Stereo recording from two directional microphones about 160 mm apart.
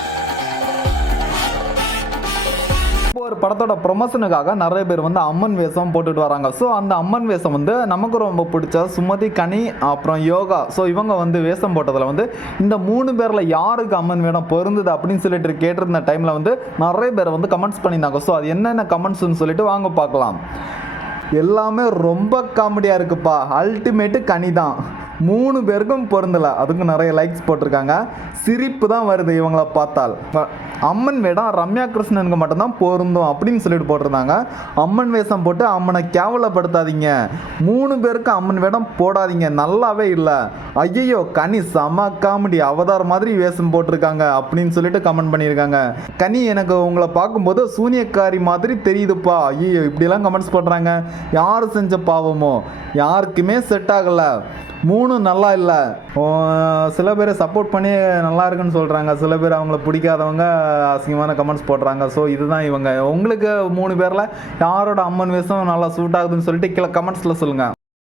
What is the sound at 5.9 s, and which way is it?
A man's voice, 10° left (ahead or behind).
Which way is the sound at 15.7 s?
Centre (ahead or behind).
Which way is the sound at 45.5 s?
25° right (ahead or behind).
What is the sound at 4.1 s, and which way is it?
A man's voice, 10° left (ahead or behind).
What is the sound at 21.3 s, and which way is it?
Speech, 20° right (ahead or behind).